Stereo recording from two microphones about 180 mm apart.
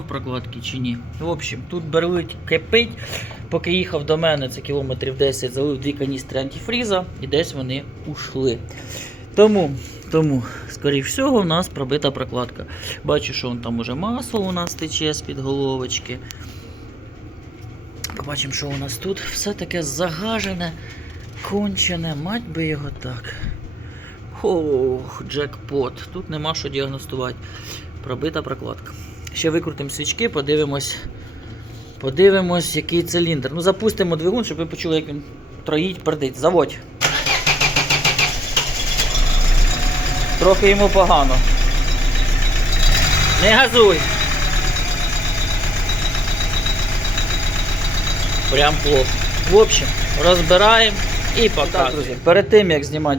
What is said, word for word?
прокладки чи ні. В общем, тут берлить, кипить. Поки їхав до мене, це кілометрів десять, залив дві каністри антифріза і десь вони ушли. Тому, тому, скоріш всього, в нас пробита прокладка. Бачу, що там уже масло у нас тече з-під головочки. Побачимо, що у нас тут. Все таке загажене, кончене, мать би його так. Ох, джекпот. Тут нема що діагностувати. Пробита прокладка. Ще викрутимо свічки, подивимось, подивимось, який циліндр. Ну, запустимо двигун, щоб ви почули, як він троїть, пердить. Заводь. Трохи йому погано. Не газуй. Прям плохо. В общем, розбираємо і показуємо. Перед тим, як знімати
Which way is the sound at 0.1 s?
5° right (ahead or behind).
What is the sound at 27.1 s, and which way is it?
Speech, 15° right (ahead or behind).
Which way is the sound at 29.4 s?
15° left (ahead or behind).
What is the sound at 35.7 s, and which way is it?
Speech, centre (ahead or behind).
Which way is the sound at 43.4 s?
5° left (ahead or behind).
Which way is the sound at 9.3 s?
10° left (ahead or behind).